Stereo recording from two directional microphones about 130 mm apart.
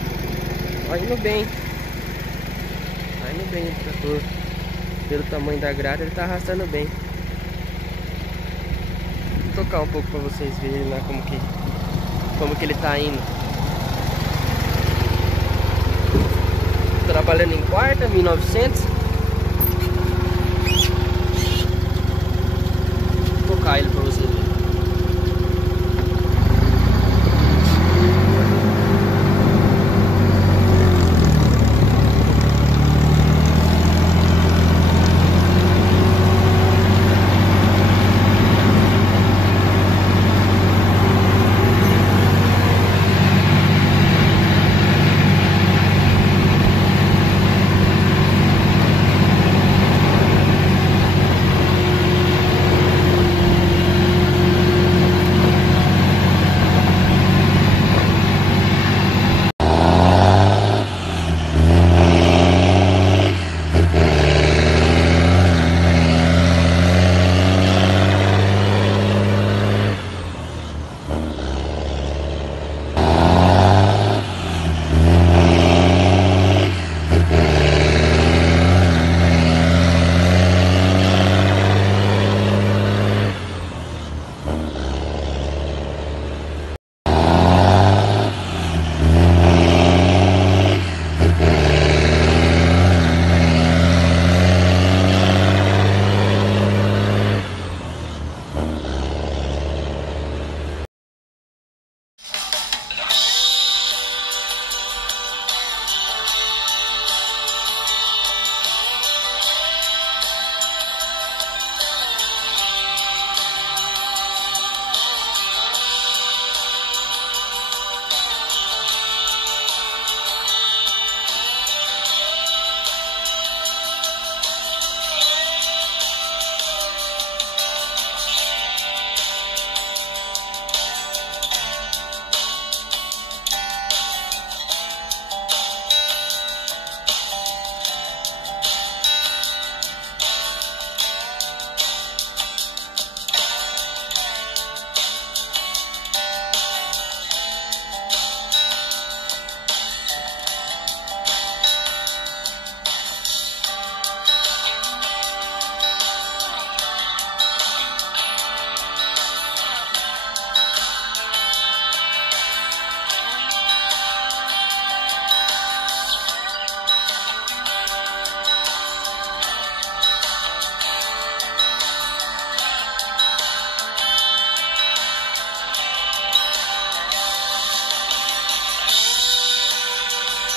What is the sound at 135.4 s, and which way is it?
Music, 50° right (ahead or behind).